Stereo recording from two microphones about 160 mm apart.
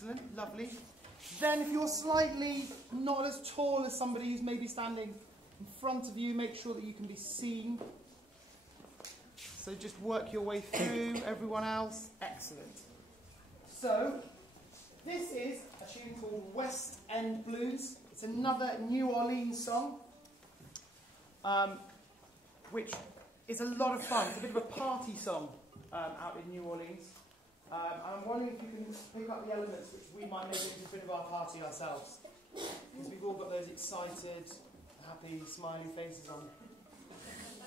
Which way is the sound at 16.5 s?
45° left (ahead or behind).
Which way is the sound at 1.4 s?
15° right (ahead or behind).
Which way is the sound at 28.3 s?
25° left (ahead or behind).